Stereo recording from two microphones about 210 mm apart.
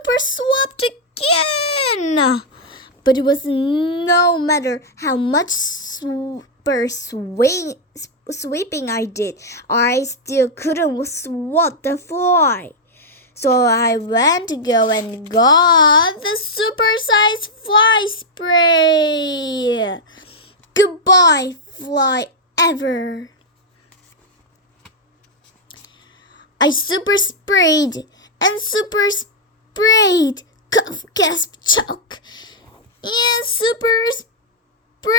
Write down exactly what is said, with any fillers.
super swapped again. But it was no matter how much super sway, sweeping I did, I still couldn't swat the fly. So I went to go and got the super-sized fly spray. Goodbye, fly ever. I super sprayed and super sprayed, cough, gasp, choke, and super sprayed.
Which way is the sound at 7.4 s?
15° left (ahead or behind).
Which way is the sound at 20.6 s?
60° left (ahead or behind).